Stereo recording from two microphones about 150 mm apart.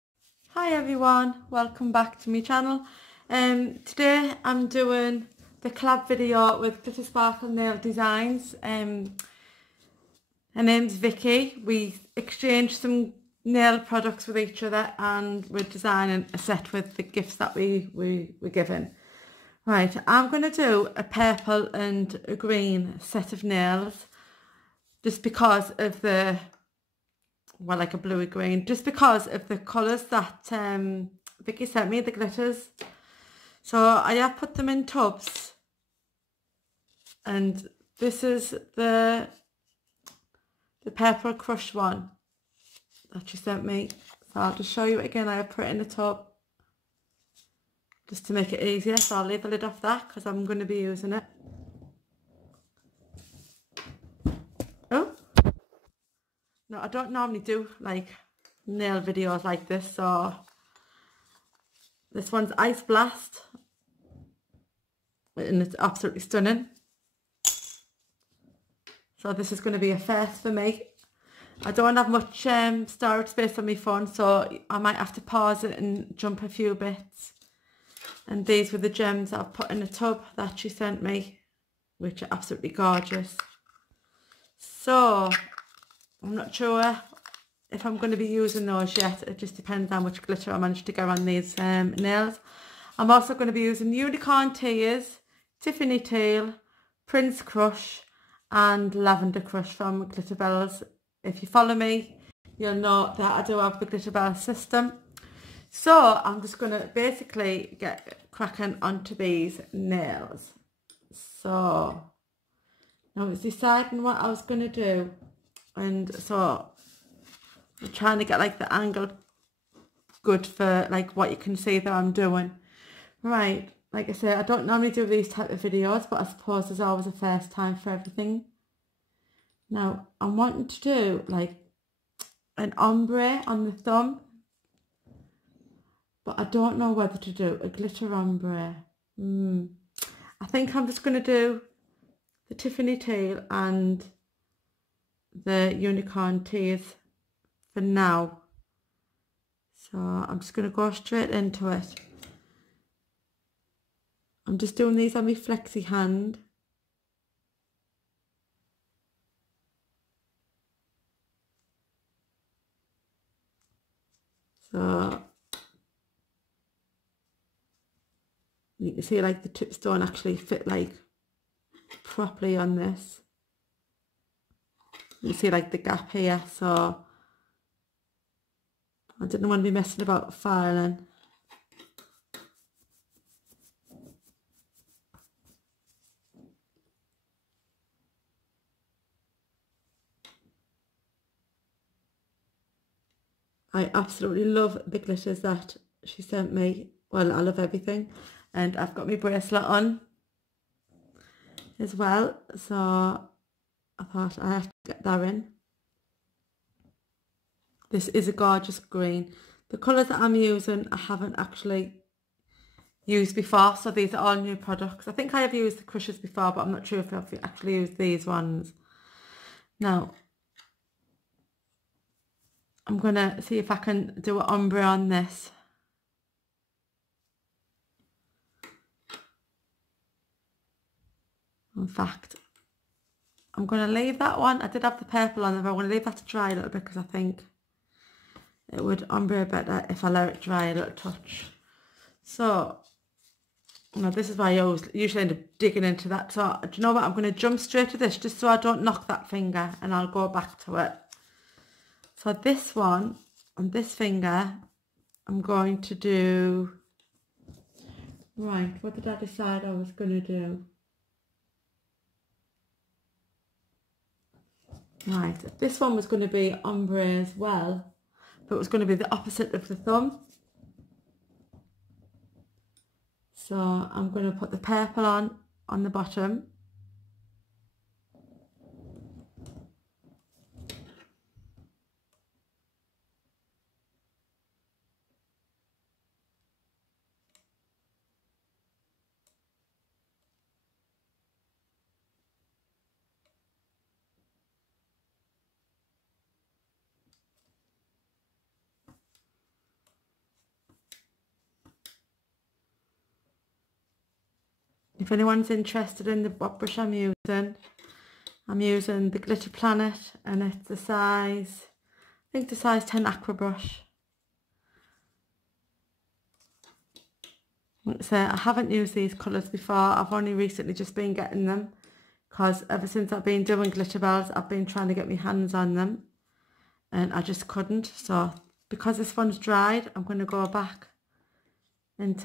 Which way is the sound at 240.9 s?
10° right (ahead or behind).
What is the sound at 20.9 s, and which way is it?
Speech, centre (ahead or behind).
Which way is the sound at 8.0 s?
5° right (ahead or behind).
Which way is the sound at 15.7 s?
5° left (ahead or behind).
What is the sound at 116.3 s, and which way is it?
A woman's voice, centre (ahead or behind).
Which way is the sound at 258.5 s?
60° right (ahead or behind).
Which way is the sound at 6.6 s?
45° right (ahead or behind).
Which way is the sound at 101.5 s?
Centre (ahead or behind).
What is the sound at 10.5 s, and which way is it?
Speech, centre (ahead or behind).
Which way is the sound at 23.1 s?
Centre (ahead or behind).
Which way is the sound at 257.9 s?
45° right (ahead or behind).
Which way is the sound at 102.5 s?
35° right (ahead or behind).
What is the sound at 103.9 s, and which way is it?
A woman's voice, centre (ahead or behind).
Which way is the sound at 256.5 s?
10° right (ahead or behind).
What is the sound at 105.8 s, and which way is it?
Speech, 10° right (ahead or behind).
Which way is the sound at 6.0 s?
15° right (ahead or behind).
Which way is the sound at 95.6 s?
10° right (ahead or behind).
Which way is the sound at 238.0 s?
20° left (ahead or behind).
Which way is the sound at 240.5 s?
Centre (ahead or behind).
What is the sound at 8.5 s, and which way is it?
Speech, 10° left (ahead or behind).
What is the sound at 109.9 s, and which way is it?
Speech, 20° right (ahead or behind).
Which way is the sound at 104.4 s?
20° left (ahead or behind).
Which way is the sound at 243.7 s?
5° left (ahead or behind).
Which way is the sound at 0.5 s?
5° left (ahead or behind).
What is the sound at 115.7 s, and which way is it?
Speech, 20° right (ahead or behind).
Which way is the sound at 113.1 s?
35° right (ahead or behind).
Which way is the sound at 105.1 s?
Centre (ahead or behind).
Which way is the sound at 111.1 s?
30° right (ahead or behind).